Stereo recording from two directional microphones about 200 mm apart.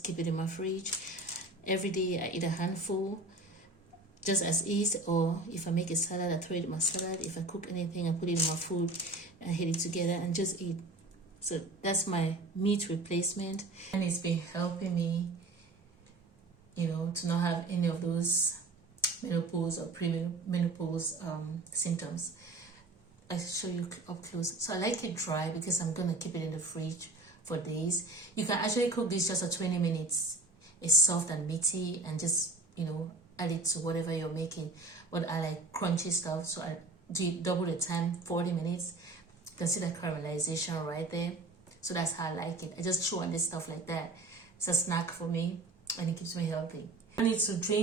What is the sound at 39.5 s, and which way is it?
Speech, 15° left (ahead or behind).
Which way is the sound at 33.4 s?
15° left (ahead or behind).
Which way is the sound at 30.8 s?
15° left (ahead or behind).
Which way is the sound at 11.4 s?
35° left (ahead or behind).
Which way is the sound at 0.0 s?
40° left (ahead or behind).